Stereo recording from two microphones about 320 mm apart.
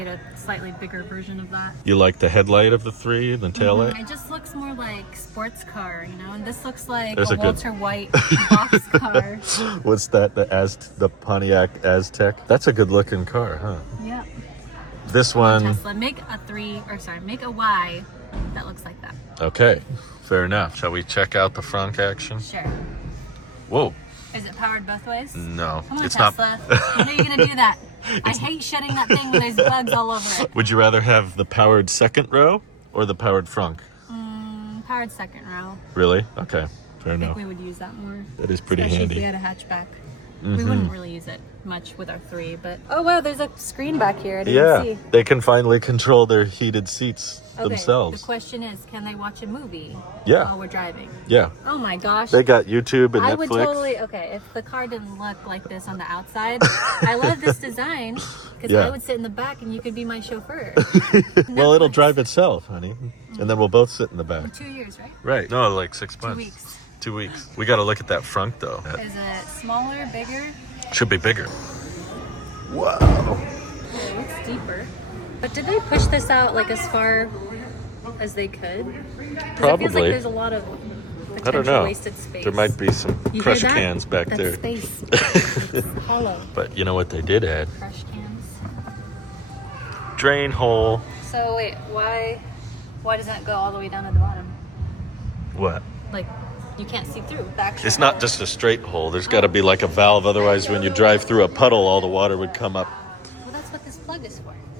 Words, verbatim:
A slightly bigger version of that. You like the headlight of the three than taillight? Mm-hmm. It just looks more like sports car, you know, and this looks like There's a, a Walter good... White box car. What's that? The Az the Pontiac Aztec? That's a good looking car, huh? Yep. This one. Tesla, make a three or sorry, make a Y that looks like that. Okay, fair enough. Shall we check out the front action? Sure. Whoa. Is it powered both ways? No, Come on, it's Tesla. Not. You know you're gonna do that. I hate shutting that thing when there's bugs all over it. Would you rather have the powered second row or the powered frunk? Mm, powered second row. Really? Okay, fair enough. I think we would use that more. That is pretty Especially handy. If we had a hatchback. Mm-hmm. We wouldn't really use it much with our three, but oh wow, there's a screen back here. I didn't yeah, see. They can finally control their heated seats okay, themselves. The question is, can they watch a movie yeah. while we're driving? Yeah. Oh my gosh. They got YouTube and I Netflix. I would totally, okay, if the car didn't look like this on the outside, I love this design because yeah. I would sit in the back and you could be my chauffeur. Well, it'll drive itself, honey. Mm-hmm. And then we'll both sit in the back. In two years, right? Right. No, like six months. Two weeks. Two weeks. We got to look at that front though. Is it smaller, bigger? Should be bigger. Wow. It looks deeper. But did they push this out like as far as they could? Probably. It feels like there's a lot of potential I don't know. wasted space. There might be some you crush cans back That's there. Space. It's hollow. But you know what they did add? Crush cans. Drain hole. So wait, why? Why doesn't it go all the way down to the bottom? What? Like. You can't see through. It's not just a straight hole. There's got to be like a valve. Otherwise, when you drive through a puddle, all the water would come up. Well, that's what this plug is for.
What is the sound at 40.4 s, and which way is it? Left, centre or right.
Speech, centre.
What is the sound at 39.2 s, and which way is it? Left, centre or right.
A woman's voice, left.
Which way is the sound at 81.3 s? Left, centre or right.
Centre.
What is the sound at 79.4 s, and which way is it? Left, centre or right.
Speech, centre.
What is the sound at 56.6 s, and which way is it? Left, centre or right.
Speech, centre.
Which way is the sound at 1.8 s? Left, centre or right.
Right.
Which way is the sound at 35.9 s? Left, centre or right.
Centre.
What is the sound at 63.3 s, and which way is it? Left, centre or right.
Speech, centre.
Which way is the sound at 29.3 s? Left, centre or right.
Centre.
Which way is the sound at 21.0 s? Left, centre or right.
Centre.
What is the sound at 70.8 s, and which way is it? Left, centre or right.
Speech, centre.